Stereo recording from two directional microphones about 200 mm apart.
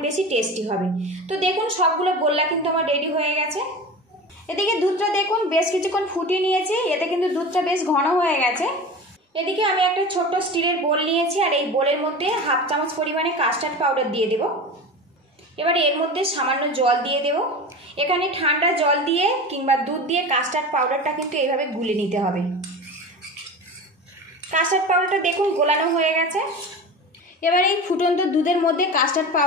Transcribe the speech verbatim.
বেশি টেস্টি হবে। তো দেখুন সবগুলো গোল্লা কিন্তু আমার রেডি হয়ে গেছে। এদিকে দুধটা দেখুন বেশ কিছুক্ষণ ফুটিয়ে নিয়েছি, এতে কিন্তু দুধটা বেশ ঘন হয়ে গেছে। এদিকে আমি একটা ছোট্ট স্টিলের বোল নিয়েছি, আর এই বোলের মধ্যে হাফ চামচ পরিমাণে কাস্টার্ড পাউডার দিয়ে দেব। এবার এর মধ্যে সামান্য জল দিয়ে দেব। এখানে ঠান্ডা জল দিয়ে কিংবা দুধ দিয়ে কাস্টার্ড পাউডারটা কিন্তু এইভাবে গুলে নিতে হবে। কাস্টার্ড পাউডারটা দেখুন গোলানো হয়ে গেছে। এবার এই ফুটন্ত দুধের মধ্যে কাস্টার্ড পাউডার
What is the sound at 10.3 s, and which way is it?
A woman's voice, 25° right (ahead or behind).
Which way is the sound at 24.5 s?
40° right (ahead or behind).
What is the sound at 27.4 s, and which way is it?
A woman's voice, 40° left (ahead or behind).